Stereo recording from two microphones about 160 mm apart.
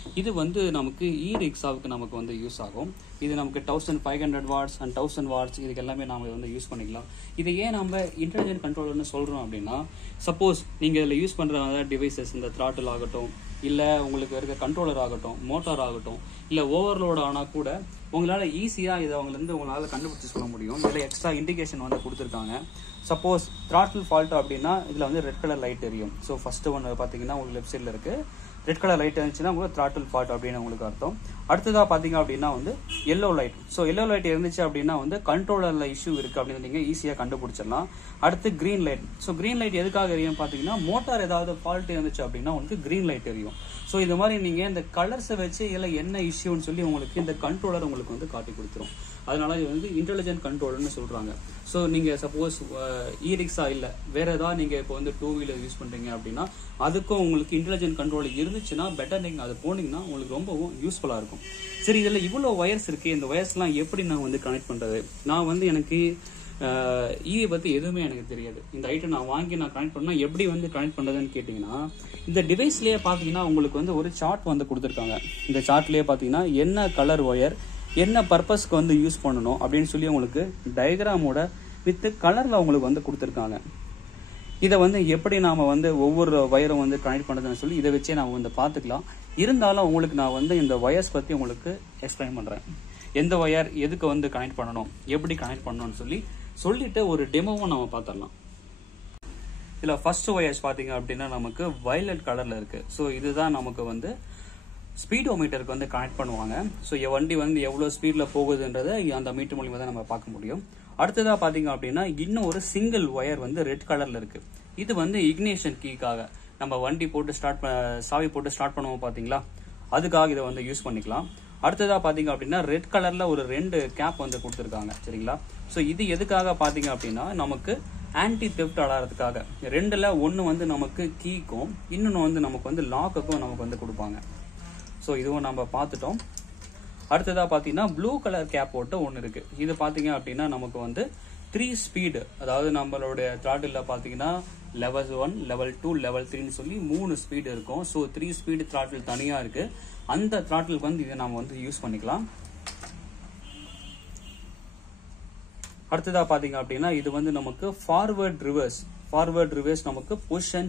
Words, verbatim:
இது வந்து நமக்கு இ ரிக்ஷாவுக்கு நமக்கு வந்து யூஸ் ஆகும். இது நமக்கு thousand five hundred watts and thousand watts இதுக்கு எல்லாமே நாம வந்து யூஸ் பண்ணிக்கலாம். இதை ஏன் நம்ம இன்டெலிஜென்ட் கண்ட்ரோலர்னு சொல்றோம் அப்படின்னா, சப்போஸ் நீங்க இதில் யூஸ் பண்ற டிவைசஸ் இந்த த்ராட்டில் ஆகட்டும், இல்லை உங்களுக்கு இருக்க கண்ட்ரோலர் ஆகட்டும், மோட்டார் ஆகட்டும், இல்லை ஓவர்லோட் ஆனால் கூட உங்களால் ஈஸியாக இதை அவங்கலேருந்து உங்களால் கண்டுபிடிச்சி சொல்ல முடியும். இதில் எக்ஸ்ட்ரா இண்டிகேஷன் வந்து கொடுத்துருக்காங்க. சப்போஸ் த்ராட்டில் ஃபால்ட் அப்படின்னா இதில் வந்து ரெட் கலர் லைட் எரியும். ஸோ ஃபஸ்ட்டு ஒன்று பார்த்தீங்கன்னா உங்களுக்கு லெஃப்ட் சைடில் இருக்குது, ரெட் கலர் லைட் இருந்துச்சுன்னா உங்களுக்கு த்ராட்டில் ஃபால்ட் அப்படின்னு உங்களுக்கு அர்த்தம். அடுத்ததாக பார்த்தீங்க அப்படின்னா வந்து yellow light. So yellow light இருந்துச்சு அப்படின்னா வந்து கண்ட்ரோலரில் இஷ்யூ இருக்குது அப்படின்னு நீங்கள் ஈஸியாக கண்டுபிடிச்சிடலாம். அடுத்து green light. So green light எதுக்காக எரியும் பார்த்தீங்கன்னா, மோட்டார் ஏதாவது ஃபால்ட் இருந்துச்சு அப்படின்னா உங்களுக்கு க்ரீன் லைட் எரியும். ஸோ இது மாதிரி நீங்கள் இந்த கலர்ஸை வச்சு இல்லை என்ன இஷ்யூன்னு சொல்லி உங்களுக்கு இந்த கண்ட்ரோலர் உங்களுக்கு வந்து காட்டி கொடுத்துரும். அதனால இது வந்து இன்டெலிஜென்ட் கண்ட்ரோலர்னு சொல்றாங்க. ஸோ நீங்க சப்போஸ் இ ரிக்ஷா இல்லை வேற ஏதாவது நீங்க இப்போ வந்து டூ வீலர் யூஸ் பண்றீங்க அப்படின்னா அதுக்கும் உங்களுக்கு இன்டெலிஜென்ட் கண்ட்ரோல் இருந்துச்சுன்னா பெட்டர் நீங்க அதை போனீங்கன்னா உங்களுக்கு ரொம்பவும் யூஸ்ஃபுல்லா இருக்கும். சரி, இதுல இவ்வளவு வயர்ஸ் இருக்கு, இந்த வயர்ஸ்லாம் எப்படி நான் வந்து கனெக்ட் பண்றது? நான் வந்து எனக்கு ஈவி பத்தி எதுவுமே எனக்கு தெரியாது. இந்த ஐட்டம் நான் வாங்கி நான் கனெக்ட் பண்ணா எப்படி வந்து கனெக்ட் பண்றதுன்னு கேட்டீங்கன்னா, இந்த டிவைஸ்லயே பாத்தீங்கன்னா உங்களுக்கு வந்து ஒரு சார்ட் வந்து கொடுத்துருக்காங்க. இந்த சார்ட்லயே பாத்தீங்கன்னா என்ன கலர் ஒயர் என்ன பர்பஸ்க்கு வந்து யூஸ் பண்ணணும் அப்படின்னு சொல்லி உங்களுக்கு டயக்ராமோட வித் கலர்ல உங்களுக்கு வந்து கொடுத்துருக்காங்க. இதை வந்து எப்படி நாம வந்து ஒவ்வொரு வயரும் வந்து கனெக்ட் பண்ணுறதுன்னு சொல்லி இதை வச்சே நாம வந்து பார்த்துக்கலாம். இருந்தாலும் உங்களுக்கு நான் வந்து இந்த வயர்ஸ் பத்தி உங்களுக்கு எக்ஸ்பிளைன் பண்றேன். எந்த ஒயர் எதுக்கு வந்து கனெக்ட் பண்ணணும், எப்படி கனெக்ட் பண்ணணும்னு சொல்லி சொல்லிட்டு ஒரு டெமோவும் நம்ம பார்த்துடலாம். இதுல ஃபர்ஸ்ட் ஒயர்ஸ் பாத்தீங்க அப்படின்னா நமக்கு வயலட் கலர்ல இருக்கு. ஸோ இதுதான் நமக்கு வந்து ஸ்பீடோமீட்டருக்கு வந்து கனெக்ட் பண்ணுவாங்க. ஸோ வண்டி வந்து எவ்வளோ ஸ்பீடில் போகுதுன்றதை அந்த மீட்டர் மூலியமாக தான் நம்ம பார்க்க முடியும். அடுத்ததாக பார்த்தீங்க அப்படின்னா இன்னும் ஒரு சிங்கிள் ஒயர் வந்து ரெட் கலரில் இருக்கு. இது வந்து இக்னிஷன் கீக்காக நம்ம வண்டி போட்டு ஸ்டார்ட் சாவி போட்டு ஸ்டார்ட் பண்ணுவோம் பார்த்தீங்களா, அதுக்காக இதை வந்து யூஸ் பண்ணிக்கலாம். அடுத்ததாக பார்த்தீங்க அப்படின்னா ரெட் கலரில் ஒரு ரெண்டு கேப் வந்து கொடுத்துருக்காங்க. சரிங்களா? ஸோ இது எதுக்காக பார்த்தீங்க அப்படின்னா நமக்கு ஆன்டி தெஃப்ட் அலாரத்துக்காக. ரெண்டுல ஒன்று வந்து நமக்கு கீக்கும் இன்னொன்று வந்து நமக்கு வந்து லாக்குக்கும் நமக்கு வந்து கொடுப்பாங்க. ஸோ இதுவும் நம்ம பார்த்துட்டோம். அடுத்ததாக பார்த்தீங்கன்னா ப்ளூ கலர் கேப் போட்டு ஒன்று இருக்கு. இது பார்த்தீங்க அப்படின்னா நமக்கு வந்து த்ரீ ஸ்பீடு, அதாவது நம்மளுடைய த்ராட்டில் பார்த்தீங்கன்னா level one level two level த்ரீன்னு சொல்லி மூணு ஸ்பீடு இருக்கும். ஸோ த்ரீ ஸ்பீடு த்ராட்டில் தனியாக இருக்கு. அந்த த்ராட்டிலுக்கு வந்து இதை நம்ம வந்து யூஸ் பண்ணிக்கலாம். அடுத்ததாக பார்த்தீங்க அப்படின்னா இது வந்து நமக்கு ஃபார்வர்ட் ரிவர்ஸ் ஃபார்வர்ட் ரிவர்ஸ் நமக்கு புஷ் அண்ட்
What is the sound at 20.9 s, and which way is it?
Speech, 20° left (ahead or behind).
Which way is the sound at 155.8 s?
15° left (ahead or behind).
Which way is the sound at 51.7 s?
25° left (ahead or behind).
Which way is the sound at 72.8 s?
25° left (ahead or behind).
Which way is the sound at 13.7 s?
40° left (ahead or behind).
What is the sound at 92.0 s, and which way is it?
Speech, 10° left (ahead or behind).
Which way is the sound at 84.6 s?
20° left (ahead or behind).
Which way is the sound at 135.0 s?
15° left (ahead or behind).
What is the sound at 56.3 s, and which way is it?
Speech, 25° left (ahead or behind).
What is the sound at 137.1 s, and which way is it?
A man's voice, 10° left (ahead or behind).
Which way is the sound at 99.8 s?
10° left (ahead or behind).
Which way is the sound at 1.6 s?
30° left (ahead or behind).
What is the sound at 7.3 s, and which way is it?
Speech, 30° left (ahead or behind).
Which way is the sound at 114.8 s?
10° left (ahead or behind).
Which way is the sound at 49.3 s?
25° left (ahead or behind).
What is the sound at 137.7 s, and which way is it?
A man's voice, 5° left (ahead or behind).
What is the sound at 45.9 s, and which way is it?
Speech, 20° left (ahead or behind).